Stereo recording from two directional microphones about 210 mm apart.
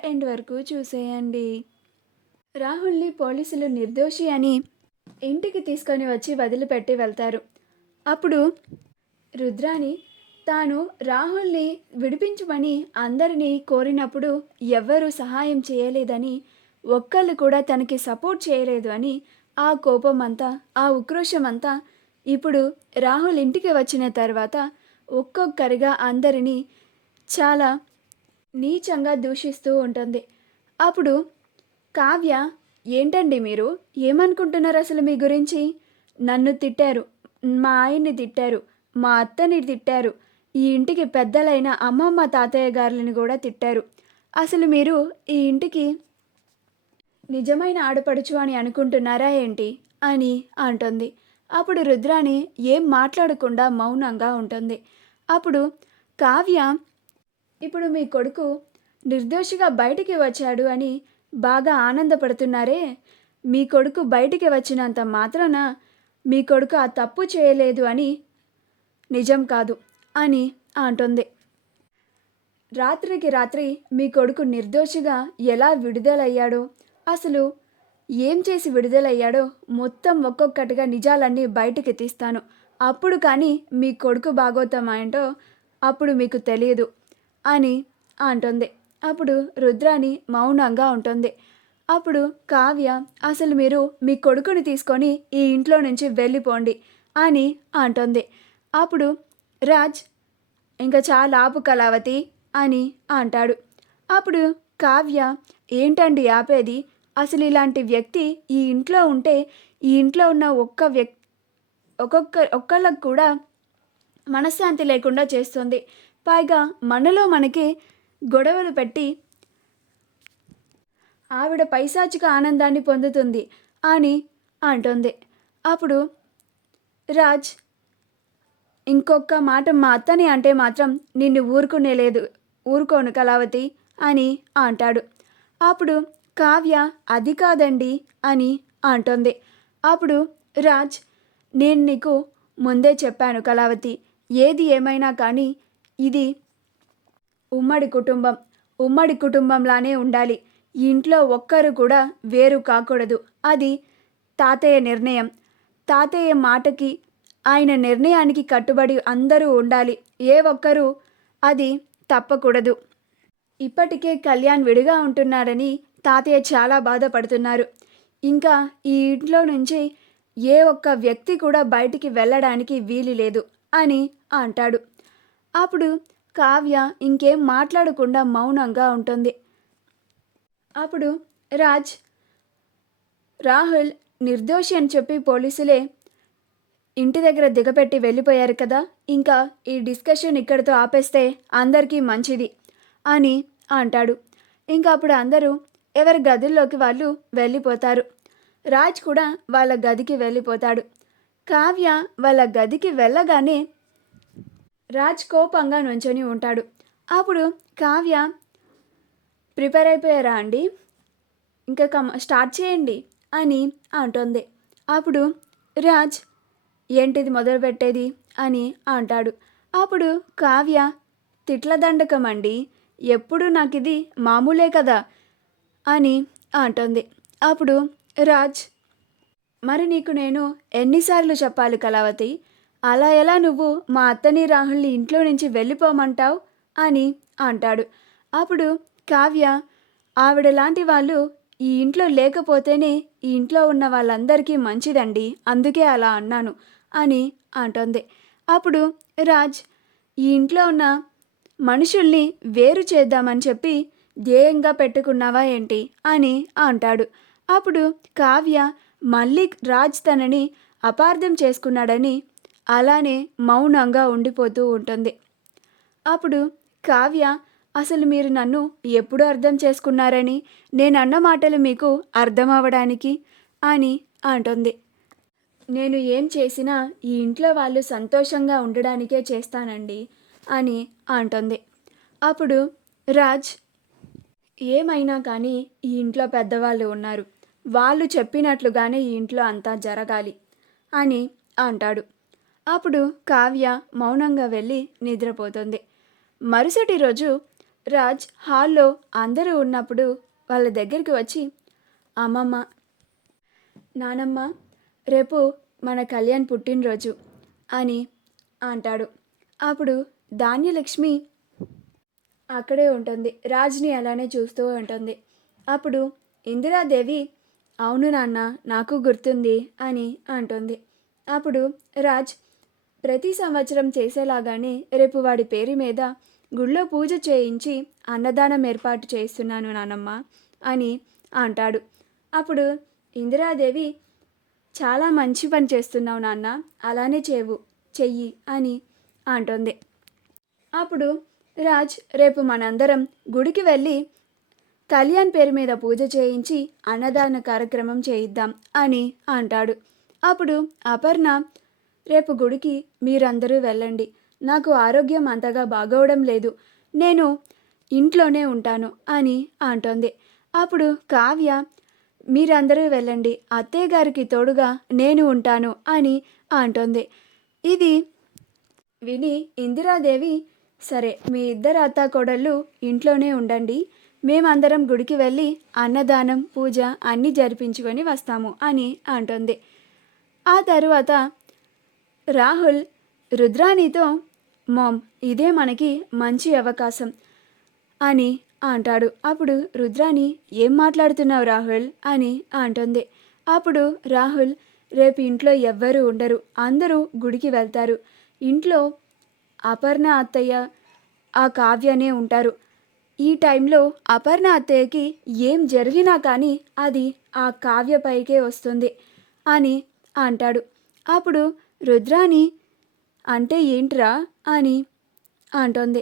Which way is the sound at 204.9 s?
45° right (ahead or behind).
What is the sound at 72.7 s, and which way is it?
Speech, 45° right (ahead or behind).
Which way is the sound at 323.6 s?
45° right (ahead or behind).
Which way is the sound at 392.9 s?
50° right (ahead or behind).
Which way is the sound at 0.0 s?
50° right (ahead or behind).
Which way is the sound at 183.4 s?
45° right (ahead or behind).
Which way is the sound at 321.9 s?
45° right (ahead or behind).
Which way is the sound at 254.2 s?
45° right (ahead or behind).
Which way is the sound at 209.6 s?
50° right (ahead or behind).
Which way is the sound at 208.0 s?
50° right (ahead or behind).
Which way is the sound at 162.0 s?
55° right (ahead or behind).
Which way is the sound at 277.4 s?
45° right (ahead or behind).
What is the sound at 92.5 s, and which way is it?
Speech, 50° right (ahead or behind).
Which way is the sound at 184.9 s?
45° right (ahead or behind).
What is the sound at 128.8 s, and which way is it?
Speech, 50° right (ahead or behind).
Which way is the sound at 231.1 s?
50° right (ahead or behind).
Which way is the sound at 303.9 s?
40° right (ahead or behind).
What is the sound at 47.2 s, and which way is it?
A woman's voice, 40° right (ahead or behind).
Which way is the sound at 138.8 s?
50° right (ahead or behind).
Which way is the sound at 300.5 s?
50° right (ahead or behind).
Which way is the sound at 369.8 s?
45° right (ahead or behind).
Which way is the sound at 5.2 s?
40° right (ahead or behind).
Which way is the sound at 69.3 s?
50° right (ahead or behind).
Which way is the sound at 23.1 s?
50° right (ahead or behind).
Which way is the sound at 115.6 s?
50° right (ahead or behind).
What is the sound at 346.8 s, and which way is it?
A woman's voice, 45° right (ahead or behind).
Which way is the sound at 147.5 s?
45° right (ahead or behind).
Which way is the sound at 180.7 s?
50° right (ahead or behind).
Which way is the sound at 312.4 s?
40° right (ahead or behind).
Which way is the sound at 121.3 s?
40° right (ahead or behind).